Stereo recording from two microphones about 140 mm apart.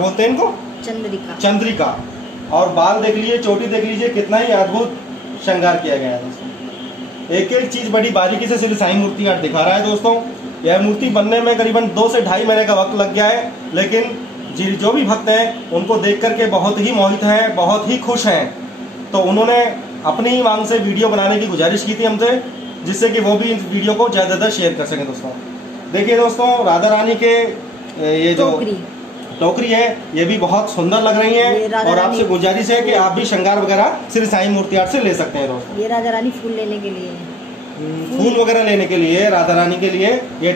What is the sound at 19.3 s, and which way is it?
A man's voice, 25° left (ahead or behind).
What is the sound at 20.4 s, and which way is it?
A man's voice, 25° left (ahead or behind).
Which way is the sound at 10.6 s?
35° left (ahead or behind).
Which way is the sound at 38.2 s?
60° left (ahead or behind).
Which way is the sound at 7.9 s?
35° left (ahead or behind).